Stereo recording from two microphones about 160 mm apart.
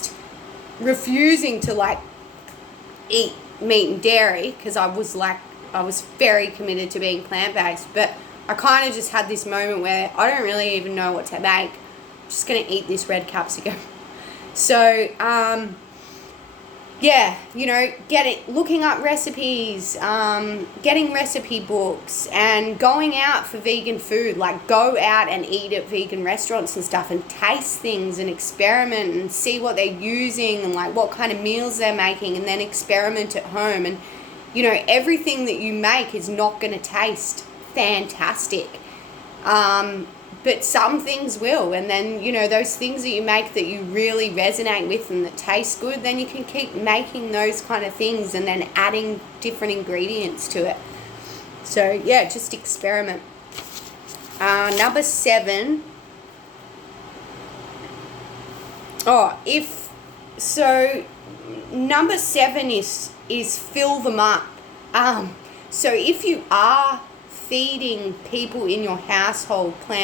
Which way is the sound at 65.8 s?
50° left (ahead or behind).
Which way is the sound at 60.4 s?
50° left (ahead or behind).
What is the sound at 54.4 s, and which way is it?
A woman's voice, 10° right (ahead or behind).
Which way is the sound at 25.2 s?
50° left (ahead or behind).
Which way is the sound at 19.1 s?
50° left (ahead or behind).